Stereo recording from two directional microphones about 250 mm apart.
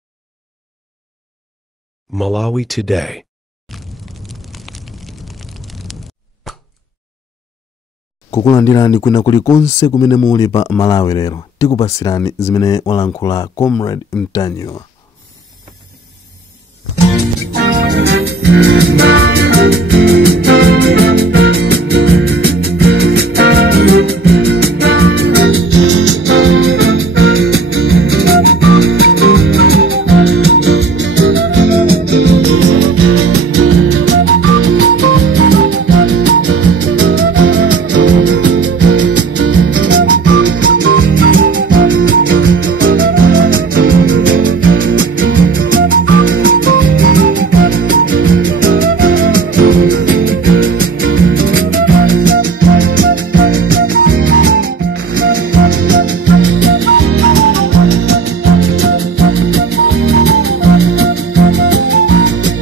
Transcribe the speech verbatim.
Malawi Today. Kukulandirani kwina kulikonse kumene muli pa Malawi lero. Tikupasirani zimene walankhula Comrade Mtanywa.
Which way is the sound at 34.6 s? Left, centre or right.
Right.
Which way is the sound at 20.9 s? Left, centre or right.
Right.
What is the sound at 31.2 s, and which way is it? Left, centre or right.
Music, right.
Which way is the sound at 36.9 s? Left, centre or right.
Right.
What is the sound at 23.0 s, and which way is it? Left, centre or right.
Music, right.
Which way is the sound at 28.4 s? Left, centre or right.
Right.